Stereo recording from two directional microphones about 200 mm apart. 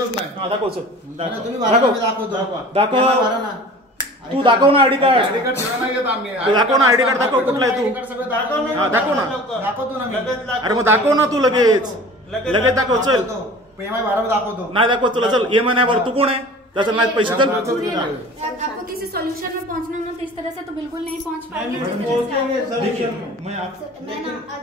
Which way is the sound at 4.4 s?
25° right (ahead or behind).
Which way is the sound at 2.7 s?
30° right (ahead or behind).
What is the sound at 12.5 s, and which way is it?
A man's voice, 20° right (ahead or behind).